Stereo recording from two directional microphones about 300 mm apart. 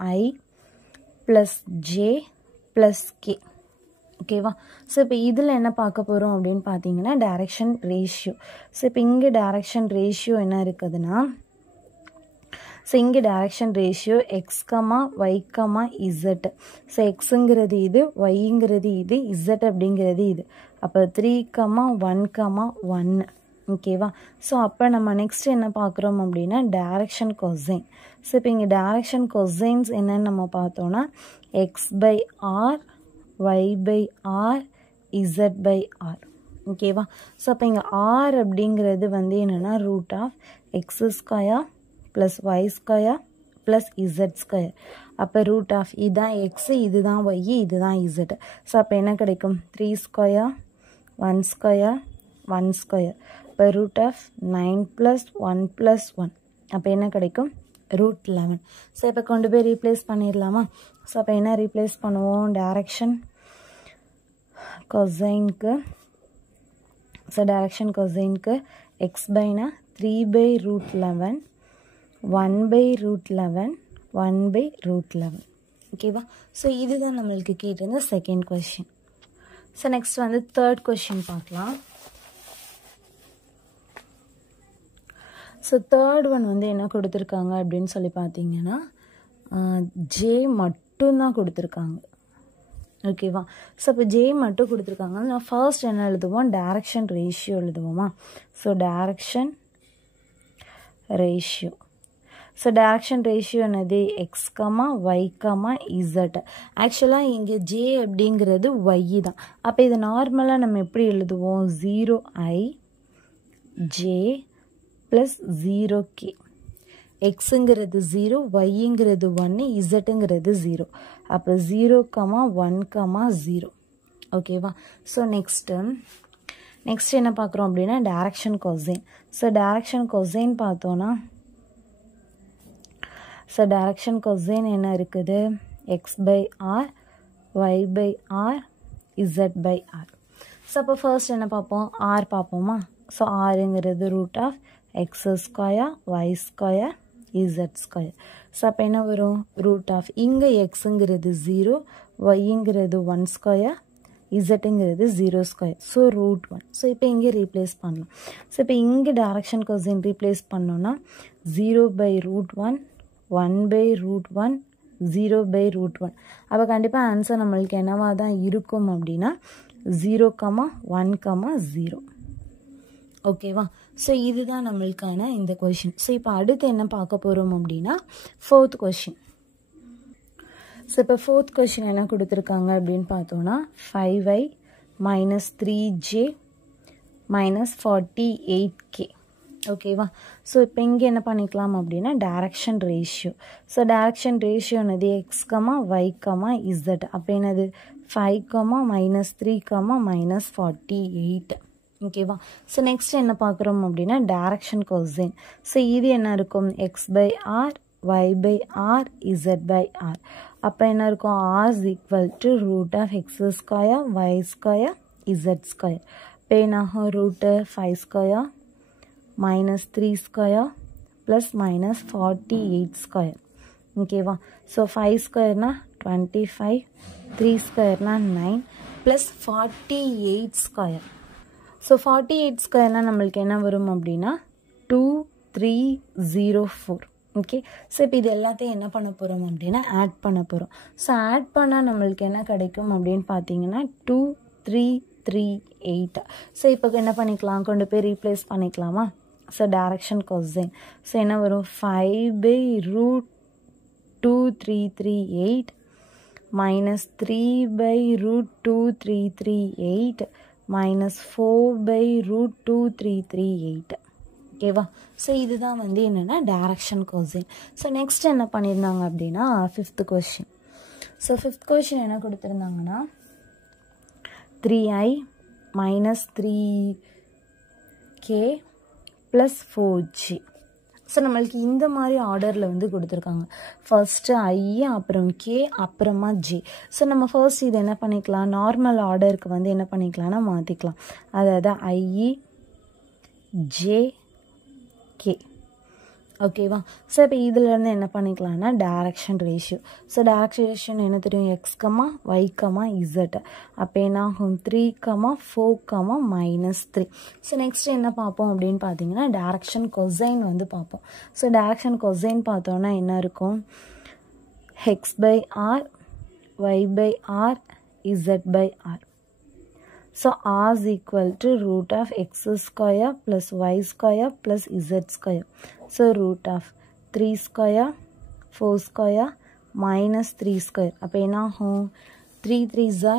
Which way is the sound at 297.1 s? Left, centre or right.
Centre.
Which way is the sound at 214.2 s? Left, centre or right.
Centre.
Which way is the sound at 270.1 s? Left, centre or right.
Left.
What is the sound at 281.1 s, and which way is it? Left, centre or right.
A woman's voice, centre.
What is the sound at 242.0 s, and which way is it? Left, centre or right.
Speech, left.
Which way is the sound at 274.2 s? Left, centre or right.
Centre.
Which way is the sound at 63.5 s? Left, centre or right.
Centre.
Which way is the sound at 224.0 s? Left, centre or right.
Centre.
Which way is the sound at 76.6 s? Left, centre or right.
Right.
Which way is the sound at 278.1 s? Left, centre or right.
Left.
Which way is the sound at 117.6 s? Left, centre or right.
Centre.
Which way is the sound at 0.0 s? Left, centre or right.
Centre.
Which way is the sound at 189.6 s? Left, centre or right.
Centre.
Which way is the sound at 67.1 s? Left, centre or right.
Centre.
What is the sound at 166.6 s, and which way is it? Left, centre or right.
A woman's voice, centre.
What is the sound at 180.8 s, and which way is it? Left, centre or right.
A woman's voice, centre.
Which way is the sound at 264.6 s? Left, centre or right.
Centre.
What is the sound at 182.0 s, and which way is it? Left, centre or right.
A woman's voice, left.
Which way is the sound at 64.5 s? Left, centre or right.
Centre.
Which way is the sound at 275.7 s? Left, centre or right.
Centre.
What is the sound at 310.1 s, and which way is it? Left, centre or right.
A woman's voice, centre.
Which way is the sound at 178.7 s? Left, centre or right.
Centre.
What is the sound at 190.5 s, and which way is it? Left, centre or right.
A woman's voice, centre.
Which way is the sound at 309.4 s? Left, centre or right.
Centre.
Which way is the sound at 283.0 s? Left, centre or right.
Centre.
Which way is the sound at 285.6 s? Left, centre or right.
Centre.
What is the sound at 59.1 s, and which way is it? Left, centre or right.
Speech, centre.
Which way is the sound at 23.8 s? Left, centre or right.
Centre.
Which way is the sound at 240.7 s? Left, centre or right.
Centre.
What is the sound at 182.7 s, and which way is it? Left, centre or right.
A woman's voice, centre.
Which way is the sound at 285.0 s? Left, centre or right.
Centre.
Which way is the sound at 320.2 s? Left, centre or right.
Centre.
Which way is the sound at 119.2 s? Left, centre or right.
Centre.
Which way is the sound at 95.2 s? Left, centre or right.
Centre.